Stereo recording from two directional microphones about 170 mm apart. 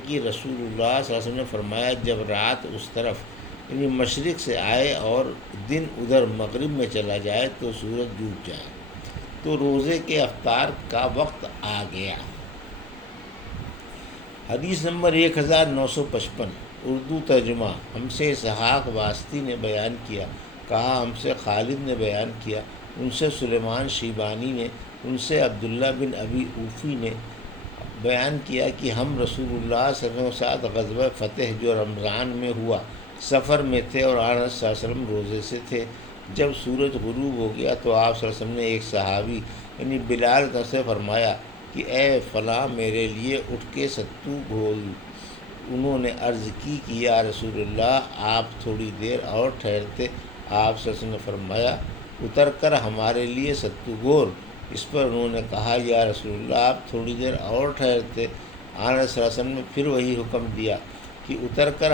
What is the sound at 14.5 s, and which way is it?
Speech, 35° left (ahead or behind).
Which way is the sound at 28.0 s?
35° left (ahead or behind).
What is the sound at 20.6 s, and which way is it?
A man's voice, 35° left (ahead or behind).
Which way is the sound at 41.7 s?
35° left (ahead or behind).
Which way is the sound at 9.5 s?
40° left (ahead or behind).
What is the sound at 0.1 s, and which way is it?
A man's voice, 40° left (ahead or behind).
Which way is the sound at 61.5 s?
35° left (ahead or behind).